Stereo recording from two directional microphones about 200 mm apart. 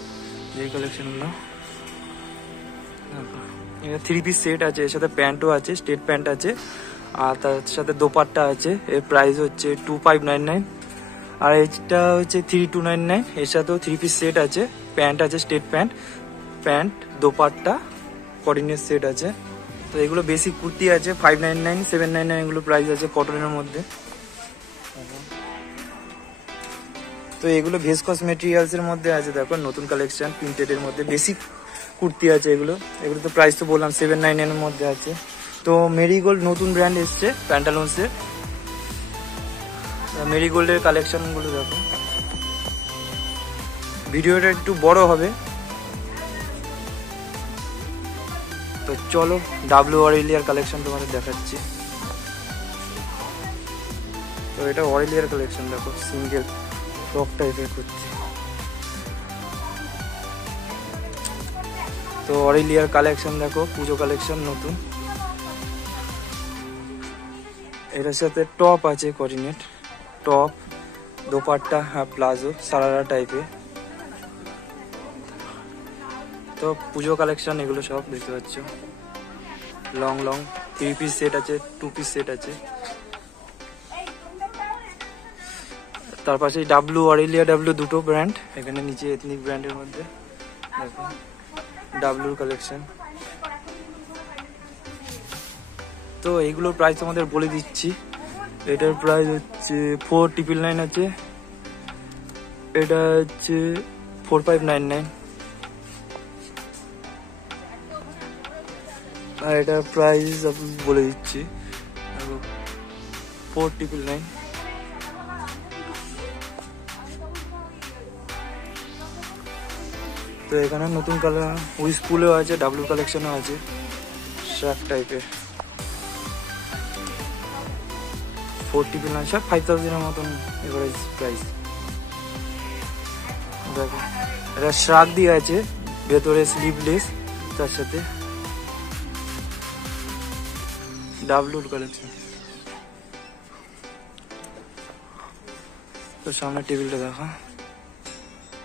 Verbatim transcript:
এই কালেকশনগুলো three piece set আছে, এর সাথে প্যান্টও আছে, স্টেট প্যান্ট আছে, আর তার সাথে দোপাট্টা আছে। এর প্রাইস হচ্ছে টু ফাইভ নাইন নাইন, আর এটা হচ্ছে থ্রি টু নাইন নাইন। এর সাথেও থ্রি পিস সেট আছে, প্যান্ট আছে, স্টেট প্যান্ট, প্যান্ট, দোপাট্টা, কটনের সেট আছে। তো এগুলো বেসিক কুর্তি আছে five nine nine, seven nine nine এগুলো প্রাইস আছে কটনের মধ্যে। তো এগুলো ভেসকস মেটেরিয়ালস এর মধ্যে আছে, দেখো নতুন কালেকশন প্রিন্টেড এর মধ্যে বেসিক কুর্তি আছে এগুলো। এগুলো তো প্রাইস তো বললাম সেভেন নাইন নাইন এর মধ্যে আছে। তো মেরিগোল্ড নতুন ব্র্যান্ড এসছে প্যান্টালুন্সের, মেরিগোল্ডের কালেকশনগুলো দেখো। ভিডিওটা একটু বড় হবে, তো চলো ডাব্লিউ অরেলিয়ার কালেকশন তোমাদের দেখাচ্ছি। তো এটা অরেলিয়ার কালেকশন দেখো, সিঙ্গেল ফ্রক টাইপের কুর্তি। তো অরেলিয়ার কালেকশন দেখো, পুজো কালেকশন নতুন। এটার সাথে টপ আছে কোঅর্ডিনেট, টপ, দোপাট্টা, হ্যাঁ প্লাজো, সারারা টাইপের। তো পুজো কালেকশন এগুলো সব দেখতে পাচ্ছ। Long long three piece set আছে, টু পিস সেট আছে। তার পাশে ডাব্লিউ অরেলিয়া ডাব্লিউ দুটো ব্র্যান্ড, এখানে নিচে এথনিক ব্র্যান্ডের মধ্যে দেখো ডাব্লিউর কালেকশন। তো এইগুলোর প্রাইস আমাদের বলে দিচ্ছি। এটার প্রাইস হচ্ছে ফোর ট্রিপল নাইন আছে, এটা হচ্ছে ফোর ফাইভ নাইন নাইন, আর এটার প্রাইস বলে দিচ্ছি ফোর ট্রিপল নাইন। তো এখানে নতুন কালার ওই স্কুলেও আছে, ডাব্লিউ কালেকশনও আছে, শার্ট টাইপের। ফোর ট্রিপল নাইন সব ফাইভ থাউজেন্ডের মতন এভারেজ প্রাইস। দেখো এটা শার্ট দিয়ে আছে, ভেতরে স্লিভলেস, তার সাথে ডাব্লিউর কালেকশন। তো সামনে টেবিলটা দেখা।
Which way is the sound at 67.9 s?
15° right (ahead or behind).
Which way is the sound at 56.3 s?
5° right (ahead or behind).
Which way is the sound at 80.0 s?
10° right (ahead or behind).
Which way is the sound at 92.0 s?
Centre (ahead or behind).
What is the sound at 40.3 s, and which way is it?
Speech, 5° right (ahead or behind).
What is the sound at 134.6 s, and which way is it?
Speech, 15° right (ahead or behind).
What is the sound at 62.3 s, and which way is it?
Speech, centre (ahead or behind).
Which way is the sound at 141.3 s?
5° right (ahead or behind).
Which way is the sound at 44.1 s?
5° right (ahead or behind).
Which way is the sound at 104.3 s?
10° left (ahead or behind).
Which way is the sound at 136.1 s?
Centre (ahead or behind).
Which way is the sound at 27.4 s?
Centre (ahead or behind).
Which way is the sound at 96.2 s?
Centre (ahead or behind).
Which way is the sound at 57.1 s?
20° right (ahead or behind).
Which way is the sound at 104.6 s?
Centre (ahead or behind).